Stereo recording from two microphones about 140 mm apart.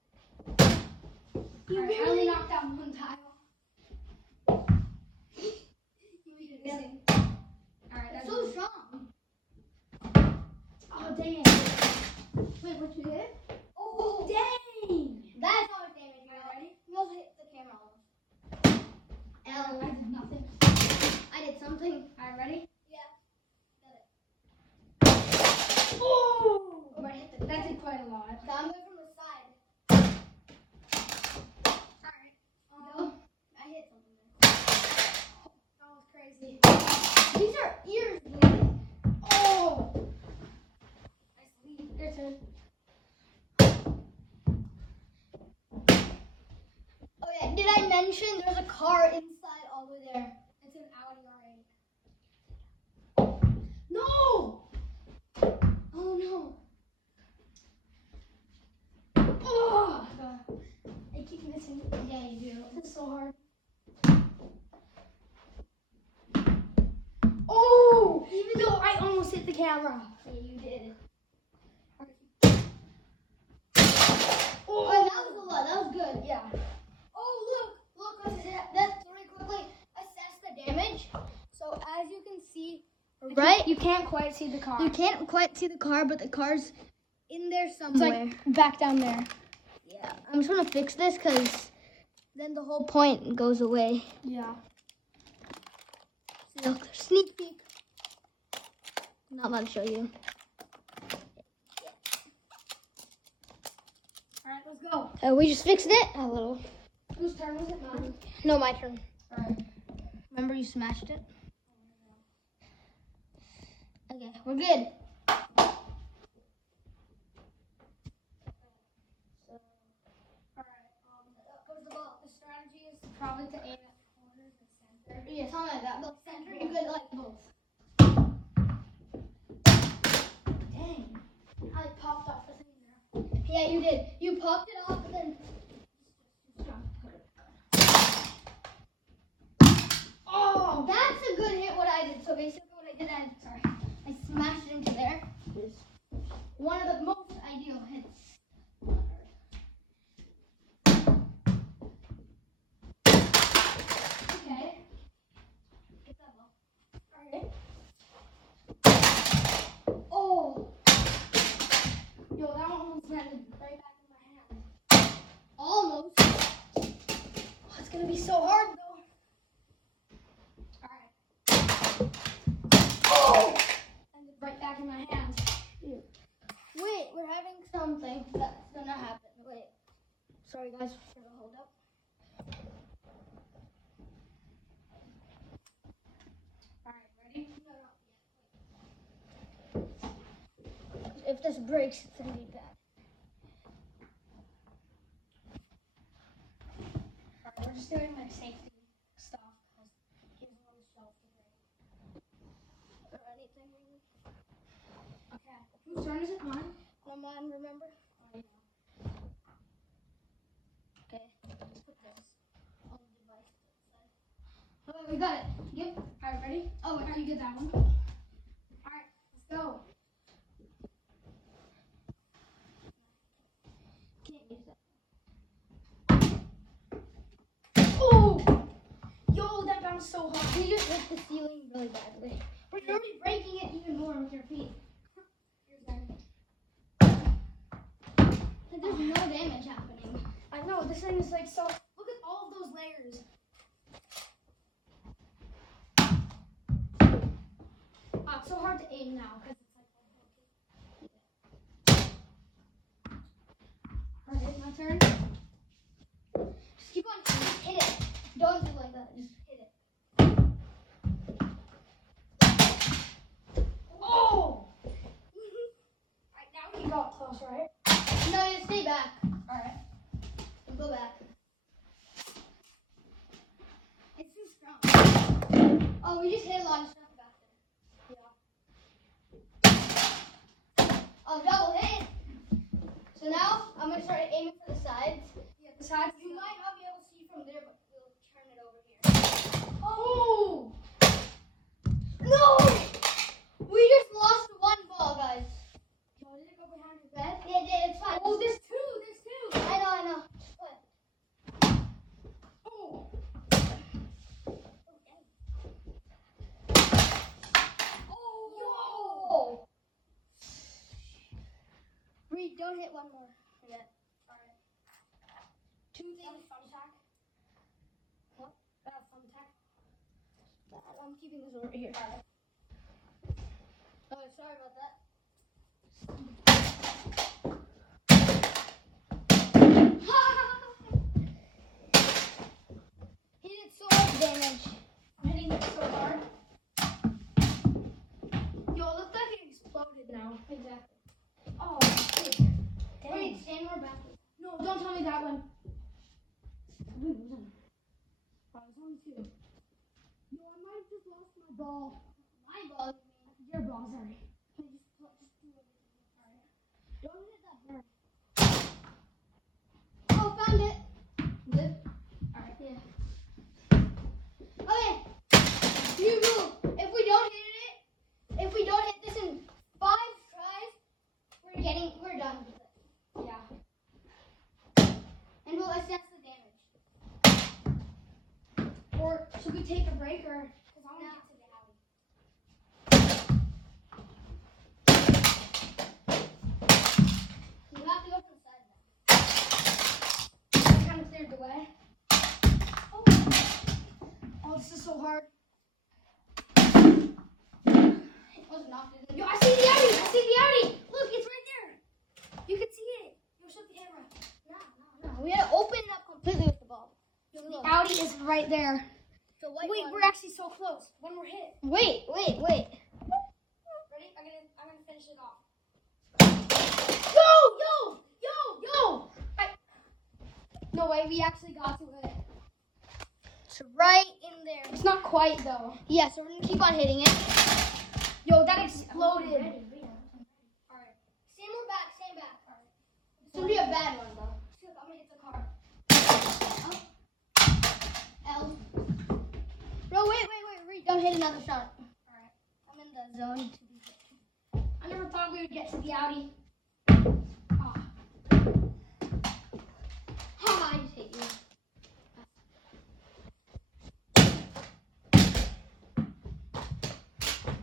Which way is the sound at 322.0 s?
35° left (ahead or behind).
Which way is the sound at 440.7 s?
30° right (ahead or behind).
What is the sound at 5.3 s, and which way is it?
Snort, 70° left (ahead or behind).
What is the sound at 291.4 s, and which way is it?
Thunk, 75° left (ahead or behind).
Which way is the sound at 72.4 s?
70° left (ahead or behind).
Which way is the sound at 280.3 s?
75° left (ahead or behind).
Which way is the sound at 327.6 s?
35° left (ahead or behind).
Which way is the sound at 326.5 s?
10° right (ahead or behind).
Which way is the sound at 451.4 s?
75° left (ahead or behind).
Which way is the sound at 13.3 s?
70° left (ahead or behind).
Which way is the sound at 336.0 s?
75° left (ahead or behind).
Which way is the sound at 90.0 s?
75° left (ahead or behind).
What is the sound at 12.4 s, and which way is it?
Speech, 70° left (ahead or behind).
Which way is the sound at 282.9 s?
65° left (ahead or behind).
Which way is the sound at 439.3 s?
70° left (ahead or behind).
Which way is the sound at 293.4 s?
65° left (ahead or behind).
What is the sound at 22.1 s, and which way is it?
Child singing, 55° left (ahead or behind).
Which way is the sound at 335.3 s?
35° left (ahead or behind).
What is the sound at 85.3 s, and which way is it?
A child's voice, 75° left (ahead or behind).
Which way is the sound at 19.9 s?
65° left (ahead or behind).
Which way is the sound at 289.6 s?
35° left (ahead or behind).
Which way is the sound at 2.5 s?
70° left (ahead or behind).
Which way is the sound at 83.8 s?
20° right (ahead or behind).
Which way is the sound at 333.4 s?
65° left (ahead or behind).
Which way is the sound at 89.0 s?
35° left (ahead or behind).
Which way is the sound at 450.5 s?
65° left (ahead or behind).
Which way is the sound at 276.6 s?
75° left (ahead or behind).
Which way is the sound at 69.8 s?
75° left (ahead or behind).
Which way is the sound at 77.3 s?
75° left (ahead or behind).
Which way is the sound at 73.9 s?
35° left (ahead or behind).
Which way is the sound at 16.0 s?
70° left (ahead or behind).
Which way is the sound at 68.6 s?
70° left (ahead or behind).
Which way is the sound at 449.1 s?
70° left (ahead or behind).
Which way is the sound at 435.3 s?
15° right (ahead or behind).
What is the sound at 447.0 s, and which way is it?
Music, 75° left (ahead or behind).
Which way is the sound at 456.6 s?
70° left (ahead or behind).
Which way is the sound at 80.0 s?
35° left (ahead or behind).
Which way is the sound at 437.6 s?
75° left (ahead or behind).